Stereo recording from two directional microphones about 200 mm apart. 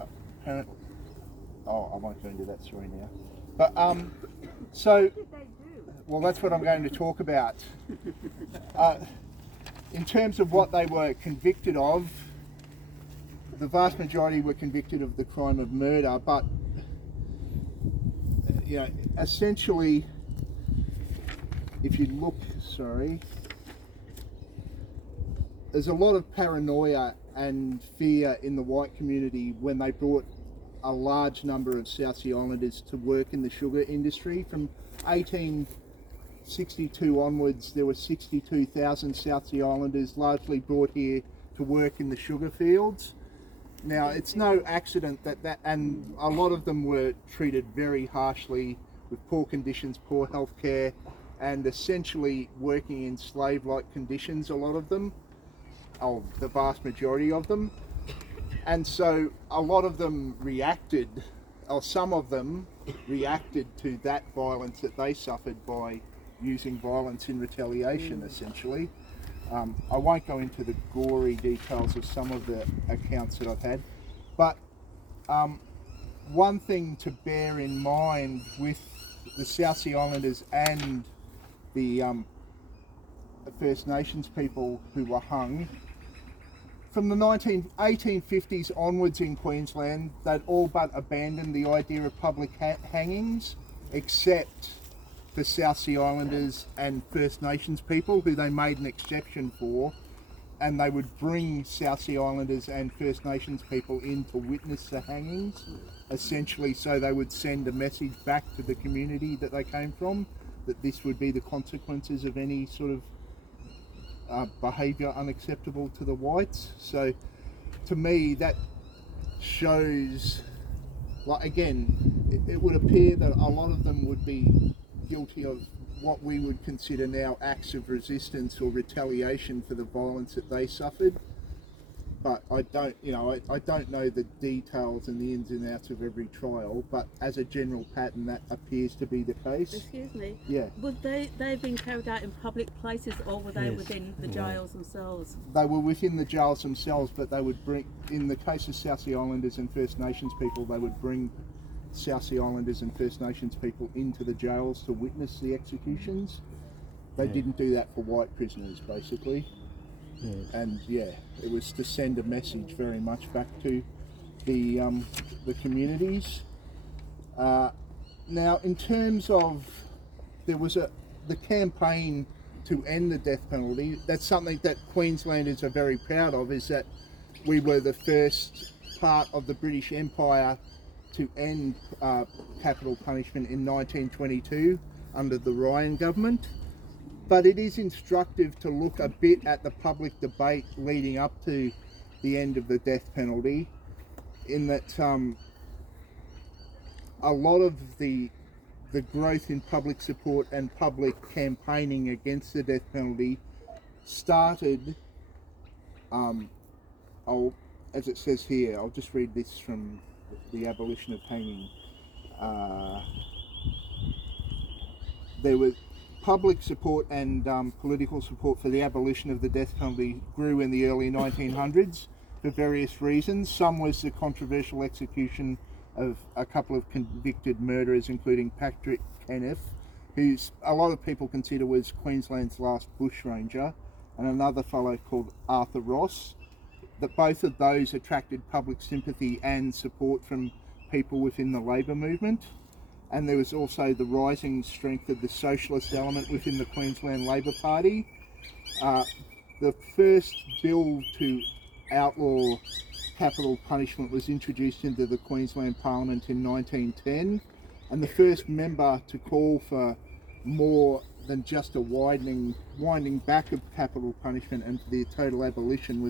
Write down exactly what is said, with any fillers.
Oh, I won't go into that story now. But um, so, well, that's what I'm going to talk about. Uh, in terms of what they were convicted of, the vast majority were convicted of the crime of murder, but you know, essentially, if you look, sorry, there's a lot of paranoia and fear in the white community when they brought a large number of South Sea Islanders to work in the sugar industry. From eighteen sixty-two onwards, there were sixty-two thousand South Sea Islanders largely brought here to work in the sugar fields. Now, it's no accident that that, and a lot of them were treated very harshly with poor conditions, poor health care, and essentially working in slave-like conditions, a lot of them, oh, the vast majority of them. And so a lot of them reacted, or some of them reacted to that violence that they suffered by using violence in retaliation, essentially. Um, I won't go into the gory details of some of the accounts that I've had, but um, one thing to bear in mind with the South Sea Islanders and the, um, the First Nations people who were hung, from the eighteen fifties onwards in Queensland, they'd all but abandoned the idea of public ha hangings, except for South Sea Islanders and First Nations people, who they made an exception for, and they would bring South Sea Islanders and First Nations people in to witness the hangings, essentially so they would send a message back to the community that they came from, that this would be the consequences of any sort of uh, behaviour unacceptable to the whites. So to me that shows, like, again, it, it would appear that a lot of them would be guilty of what we would consider now acts of resistance or retaliation for the violence that they suffered, but I don't, you know, I, I don't know the details and the ins and outs of every trial, but as a general pattern that appears to be the case. Excuse me? Yeah. Would they, they've been carried out in public places, or were they yes. within the yeah. jails themselves? They were within the jails themselves, but they would bring, in the case of South Sea Islanders and First Nations people, they would bring South Sea Islanders and First Nations people into the jails to witness the executions. They yeah. didn't do that for white prisoners, basically. Yeah. And yeah, it was to send a message very much back to the um, the communities. Uh, now, in terms of, there was a the campaign to end the death penalty. That's something that Queenslanders are very proud of. Is that we were the first part of the British Empire to end uh, capital punishment in nineteen twenty-two under the Ryan government. But it is instructive to look a bit at the public debate leading up to the end of the death penalty, in that um, a lot of the the growth in public support and public campaigning against the death penalty started, um, I'll, as it says here, I'll just read this from the abolition of hanging. Uh, there was public support and um, political support for the abolition of the death penalty grew in the early nineteen hundreds for various reasons. Some was the controversial execution of a couple of convicted murderers, including Patrick Kenneth, who a lot of people consider was Queensland's last bushranger, and another fellow called Arthur Ross. That both of those attracted public sympathy and support from people within the labour movement. And there was also the rising strength of the socialist element within the Queensland Labor Party. Uh, the first bill to outlaw capital punishment was introduced into the Queensland Parliament in nineteen ten, and the first member to call for more than just a widening, winding back of capital punishment and for the total abolition was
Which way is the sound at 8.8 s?
5° left (ahead or behind).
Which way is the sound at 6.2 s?
10° left (ahead or behind).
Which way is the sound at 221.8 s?
10° left (ahead or behind).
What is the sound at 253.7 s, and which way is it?
Speech, 20° left (ahead or behind).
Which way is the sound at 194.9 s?
15° left (ahead or behind).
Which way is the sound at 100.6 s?
15° left (ahead or behind).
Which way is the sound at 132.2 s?
20° left (ahead or behind).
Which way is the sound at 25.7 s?
20° left (ahead or behind).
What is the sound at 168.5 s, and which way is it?
Speech, 25° left (ahead or behind).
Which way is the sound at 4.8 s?
5° left (ahead or behind).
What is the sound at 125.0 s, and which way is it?
Speech, 25° left (ahead or behind).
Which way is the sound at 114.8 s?
20° left (ahead or behind).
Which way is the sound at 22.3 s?
20° left (ahead or behind).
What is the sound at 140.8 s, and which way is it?
Speech, centre (ahead or behind).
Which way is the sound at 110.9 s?
15° left (ahead or behind).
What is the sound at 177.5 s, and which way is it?
Speech, 15° left (ahead or behind).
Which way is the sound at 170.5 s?
25° left (ahead or behind).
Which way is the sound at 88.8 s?
15° left (ahead or behind).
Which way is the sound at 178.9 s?
45° left (ahead or behind).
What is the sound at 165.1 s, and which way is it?
Speech, 20° left (ahead or behind).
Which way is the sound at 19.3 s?
20° left (ahead or behind).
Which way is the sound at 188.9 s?
15° left (ahead or behind).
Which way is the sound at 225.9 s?
10° left (ahead or behind).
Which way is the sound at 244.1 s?
10° left (ahead or behind).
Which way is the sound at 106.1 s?
15° left (ahead or behind).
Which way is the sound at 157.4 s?
25° left (ahead or behind).